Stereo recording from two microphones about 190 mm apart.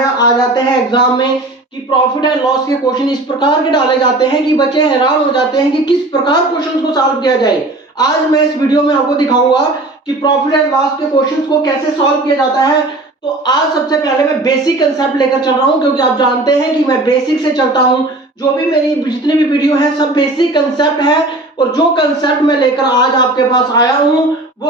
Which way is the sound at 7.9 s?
20° left (ahead or behind).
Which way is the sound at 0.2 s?
20° left (ahead or behind).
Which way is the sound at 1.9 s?
20° left (ahead or behind).